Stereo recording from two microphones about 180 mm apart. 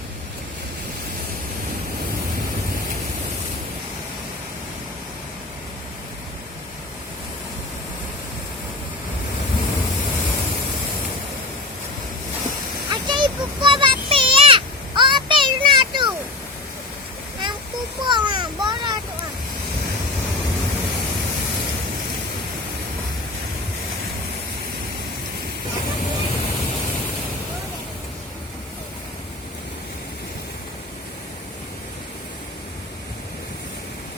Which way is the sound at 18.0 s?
25° right (ahead or behind).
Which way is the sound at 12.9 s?
25° right (ahead or behind).